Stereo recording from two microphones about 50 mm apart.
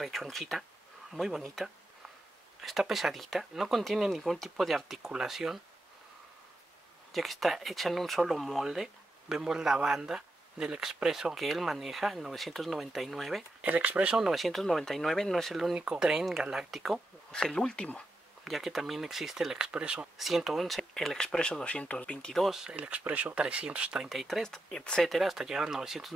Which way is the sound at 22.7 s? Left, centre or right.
Right.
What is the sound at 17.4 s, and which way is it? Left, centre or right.
Speech, centre.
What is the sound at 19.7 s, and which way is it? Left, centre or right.
Speech, right.